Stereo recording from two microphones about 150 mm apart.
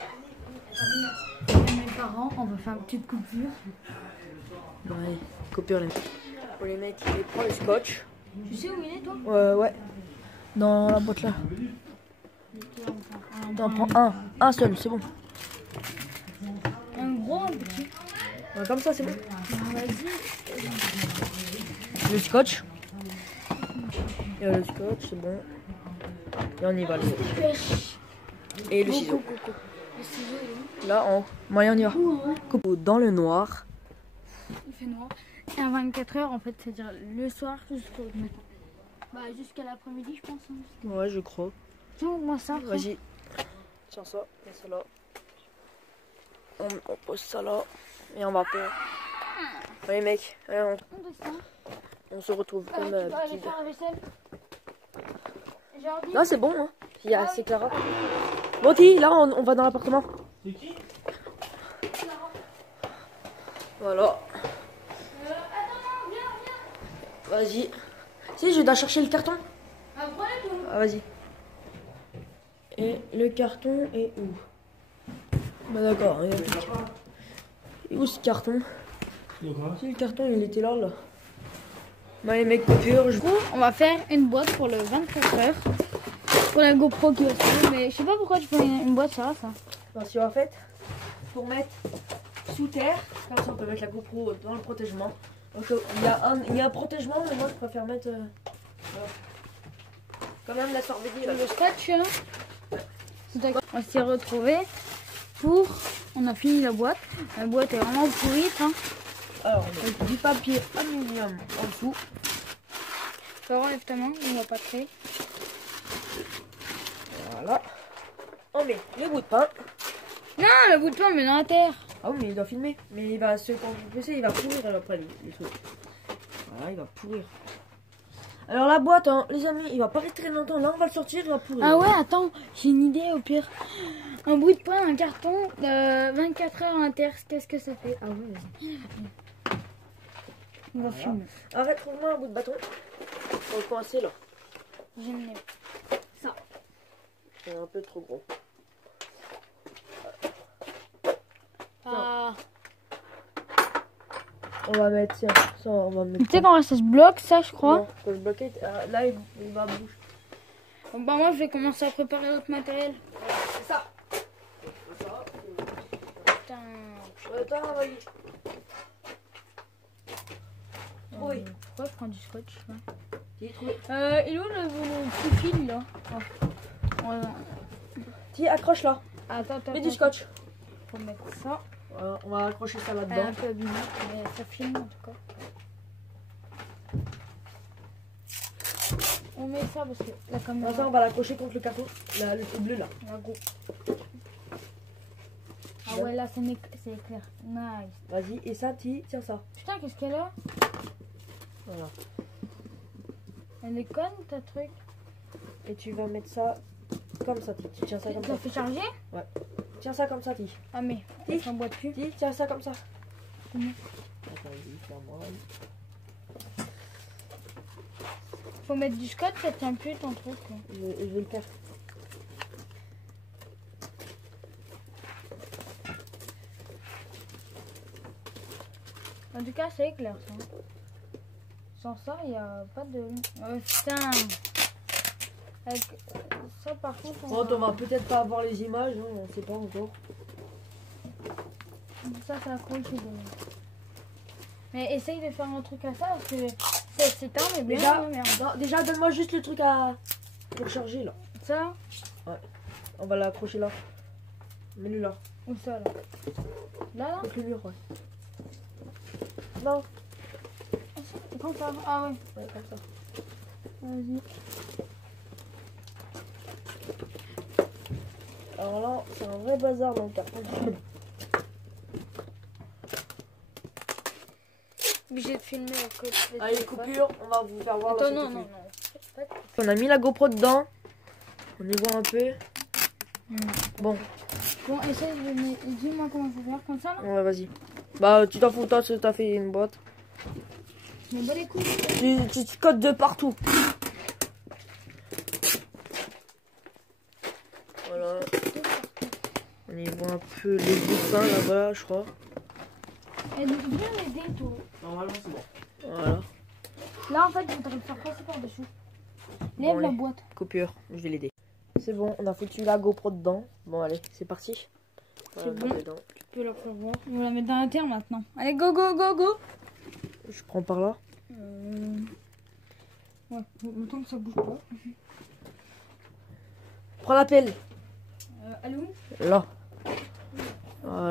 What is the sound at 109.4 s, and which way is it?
Speech, 45° right (ahead or behind).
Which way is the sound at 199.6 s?
20° right (ahead or behind).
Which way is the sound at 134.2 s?
70° right (ahead or behind).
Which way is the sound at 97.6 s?
50° left (ahead or behind).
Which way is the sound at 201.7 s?
45° right (ahead or behind).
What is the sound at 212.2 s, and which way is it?
Speech, 50° right (ahead or behind).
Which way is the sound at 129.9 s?
55° right (ahead or behind).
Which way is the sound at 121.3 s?
35° right (ahead or behind).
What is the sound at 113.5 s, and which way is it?
Speech, 75° right (ahead or behind).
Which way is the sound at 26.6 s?
5° left (ahead or behind).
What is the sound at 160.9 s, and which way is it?
A woman's voice, 60° right (ahead or behind).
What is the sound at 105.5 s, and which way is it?
Speech, 30° right (ahead or behind).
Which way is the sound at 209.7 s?
50° right (ahead or behind).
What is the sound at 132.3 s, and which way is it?
Speech, 40° right (ahead or behind).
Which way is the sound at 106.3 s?
15° right (ahead or behind).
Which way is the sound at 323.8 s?
35° right (ahead or behind).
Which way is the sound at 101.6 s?
90° right.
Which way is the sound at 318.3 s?
20° right (ahead or behind).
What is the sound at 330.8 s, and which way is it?
Speech, centre (ahead or behind).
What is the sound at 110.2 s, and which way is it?
Speech, 30° right (ahead or behind).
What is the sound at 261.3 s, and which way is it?
Speech, 20° right (ahead or behind).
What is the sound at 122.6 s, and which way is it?
Speech, 65° right (ahead or behind).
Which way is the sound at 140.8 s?
75° right (ahead or behind).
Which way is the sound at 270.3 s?
45° right (ahead or behind).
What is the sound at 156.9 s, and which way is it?
Speech, 15° left (ahead or behind).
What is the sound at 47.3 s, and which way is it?
Speech, 15° left (ahead or behind).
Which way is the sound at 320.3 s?
15° right (ahead or behind).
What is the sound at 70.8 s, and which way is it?
A woman's voice, 25° left (ahead or behind).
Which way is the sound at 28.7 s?
Centre (ahead or behind).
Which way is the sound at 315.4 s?
40° right (ahead or behind).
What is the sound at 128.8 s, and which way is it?
Speech, 25° right (ahead or behind).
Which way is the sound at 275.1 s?
80° left.